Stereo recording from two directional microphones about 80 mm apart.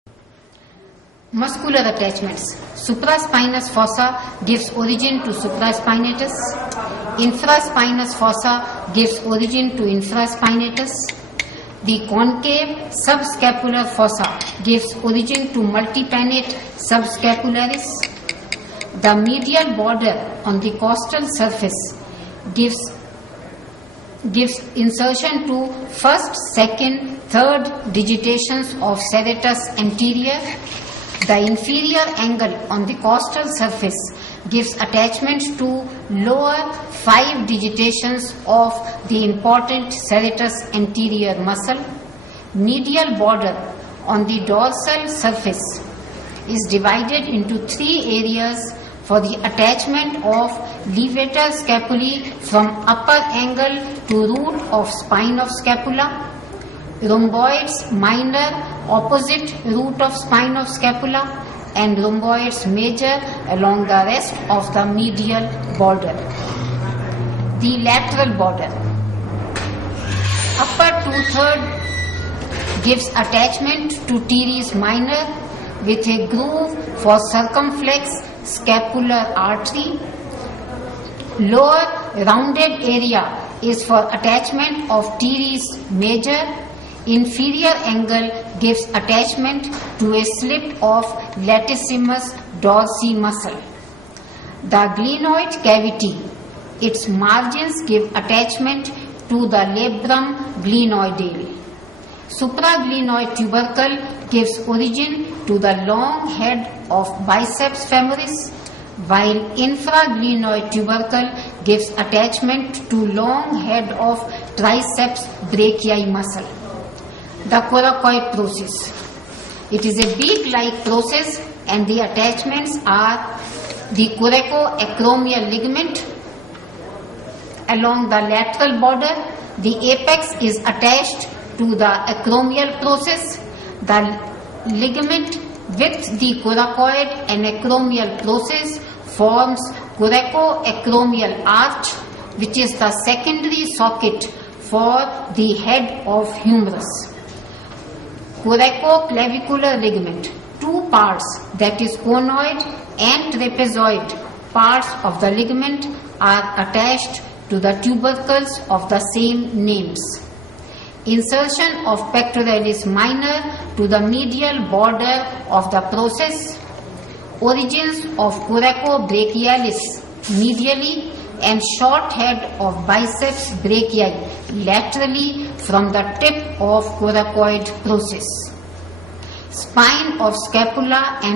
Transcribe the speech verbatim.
Muscular attachments. Supraspinous fossa gives origin to supraspinatus. Infraspinous fossa gives origin to infraspinatus. The concave subscapular fossa gives origin to multipennate subscapularis. The medial border on the costal surface gives gives insertion to first, second, third digitations of serratus anterior. The inferior angle on the costal surface gives attachment to lower five digitations of the important serratus anterior muscle. Medial border on the dorsal surface is divided into three areas for the attachment of levator scapulae from upper angle to root of spine of scapula. Rhomboids minor opposite root of spine of scapula and rhomboids major along the rest of the medial border. The lateral border. Upper two-third gives attachment to teres minor with a groove for circumflex scapular artery. Lower rounded area is for attachment of teres major. Inferior angle gives attachment to a slip of latissimus dorsi muscle. The glenoid cavity, its margins give attachment to the labrum glenoidale. Supraglenoid tubercle gives origin to the long head of biceps femoris, while infraglenoid tubercle gives attachment to long head of triceps brachii muscle. The coracoid process. It is a beak-like process and the attachments are the coracoacromial ligament along the lateral border. The apex is attached to the acromial process. The ligament with the coracoid and acromial process forms coracoacromial arch, which is the secondary socket for the head of humerus. Coracoclavicular ligament, two parts, that is conoid and trapezoid parts of the ligament, are attached to the tubercles of the same names. Insertion of pectoralis minor to the medial border of the process. Origins of coracobrachialis medially and short head of biceps brachii laterally from the tip of coracoid process. Spine of scapula and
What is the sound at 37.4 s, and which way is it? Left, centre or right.
A woman's voice, right.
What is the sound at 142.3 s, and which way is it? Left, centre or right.
A woman's voice, right.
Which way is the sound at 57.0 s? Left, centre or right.
Right.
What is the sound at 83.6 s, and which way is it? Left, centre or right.
A woman's voice, right.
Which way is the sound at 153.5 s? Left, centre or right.
Right.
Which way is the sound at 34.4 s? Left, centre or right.
Right.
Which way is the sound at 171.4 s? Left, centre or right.
Right.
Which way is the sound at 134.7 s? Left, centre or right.
Right.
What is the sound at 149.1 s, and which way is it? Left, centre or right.
A woman's voice, right.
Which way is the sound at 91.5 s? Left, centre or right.
Right.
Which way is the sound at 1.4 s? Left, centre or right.
Right.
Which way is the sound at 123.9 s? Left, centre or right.
Right.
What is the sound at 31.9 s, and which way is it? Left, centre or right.
A woman's voice, right.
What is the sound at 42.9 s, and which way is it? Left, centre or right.
A woman's voice, right.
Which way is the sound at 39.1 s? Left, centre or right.
Right.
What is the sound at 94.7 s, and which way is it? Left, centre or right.
A woman's voice, right.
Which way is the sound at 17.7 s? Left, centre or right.
Centre.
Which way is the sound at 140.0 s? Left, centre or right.
Right.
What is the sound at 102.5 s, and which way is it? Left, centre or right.
A woman's voice, right.